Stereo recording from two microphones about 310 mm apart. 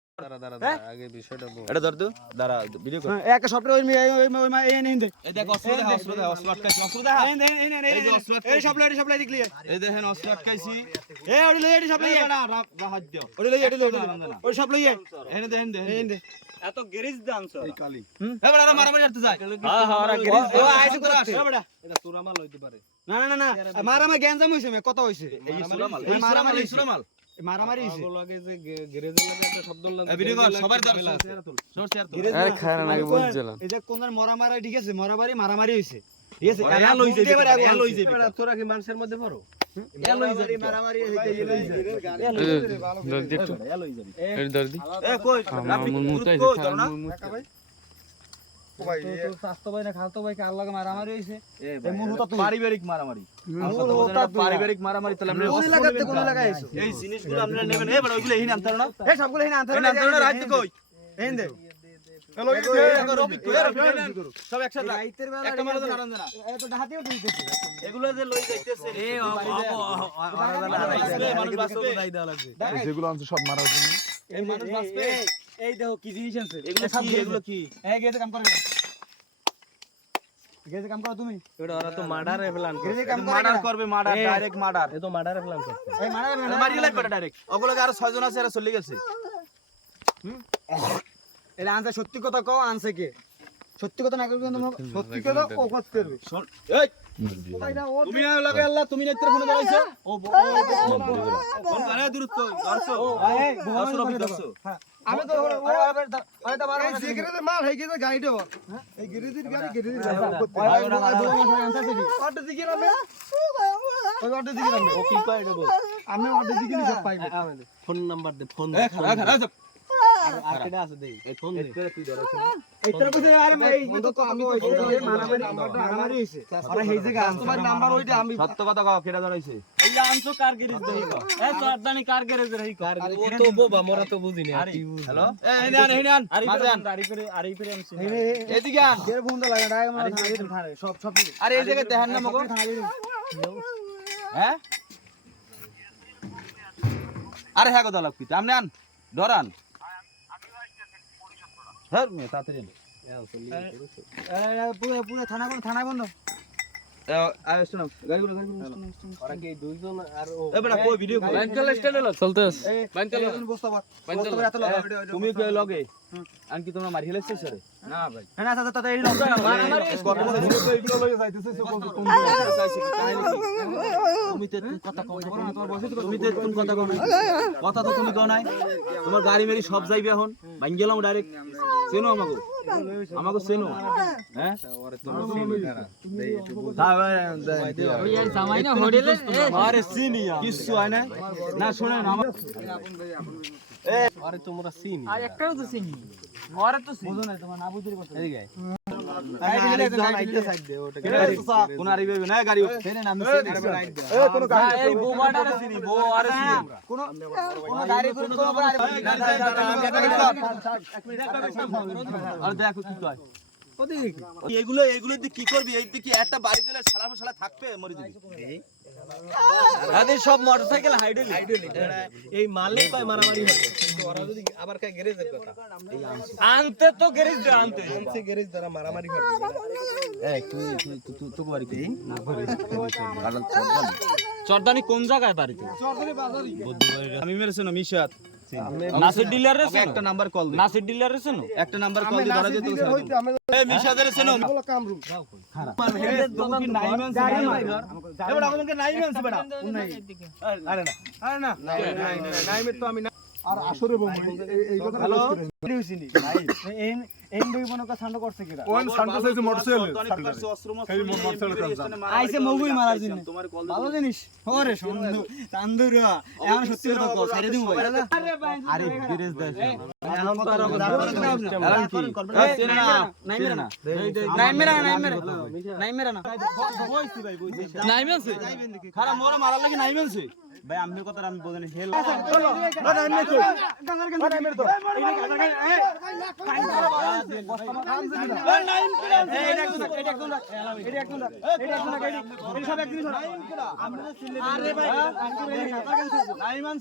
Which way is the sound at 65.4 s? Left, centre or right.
Centre.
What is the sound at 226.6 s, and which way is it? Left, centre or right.
A man's voice, right.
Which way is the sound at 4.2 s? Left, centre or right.
Right.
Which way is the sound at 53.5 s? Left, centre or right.
Centre.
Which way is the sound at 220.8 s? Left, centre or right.
Right.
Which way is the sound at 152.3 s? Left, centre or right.
Right.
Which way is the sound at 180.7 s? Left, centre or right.
Centre.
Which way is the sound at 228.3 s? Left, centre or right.
Centre.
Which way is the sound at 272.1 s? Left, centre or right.
Centre.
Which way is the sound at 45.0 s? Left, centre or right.
Centre.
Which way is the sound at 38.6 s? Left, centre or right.
Right.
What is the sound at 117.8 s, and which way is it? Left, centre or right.
A man's voice, centre.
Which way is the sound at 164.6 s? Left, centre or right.
Centre.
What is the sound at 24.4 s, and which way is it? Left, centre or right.
A man's voice, right.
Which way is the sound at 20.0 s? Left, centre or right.
Centre.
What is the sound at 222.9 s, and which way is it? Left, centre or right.
Speech, centre.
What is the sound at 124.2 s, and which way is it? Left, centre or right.
A man's voice, centre.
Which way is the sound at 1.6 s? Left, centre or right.
Centre.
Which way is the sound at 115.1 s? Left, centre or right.
Centre.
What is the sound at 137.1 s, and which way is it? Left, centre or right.
Speech, centre.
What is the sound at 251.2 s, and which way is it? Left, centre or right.
A man's voice, centre.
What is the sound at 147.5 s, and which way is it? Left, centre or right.
Speech, centre.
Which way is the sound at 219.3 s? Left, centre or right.
Right.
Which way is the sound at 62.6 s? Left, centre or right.
Centre.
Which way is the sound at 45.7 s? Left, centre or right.
Centre.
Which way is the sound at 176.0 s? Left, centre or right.
Centre.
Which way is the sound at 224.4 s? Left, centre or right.
Right.